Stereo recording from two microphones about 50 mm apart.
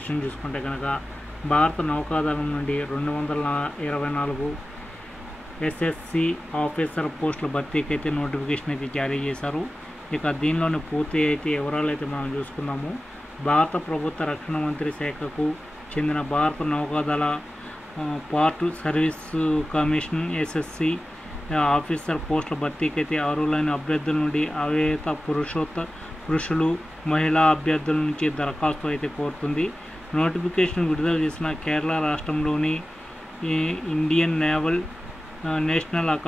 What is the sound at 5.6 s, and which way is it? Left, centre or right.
Speech, left.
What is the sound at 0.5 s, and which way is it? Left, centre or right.
Speech, centre.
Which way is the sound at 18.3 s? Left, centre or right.
Centre.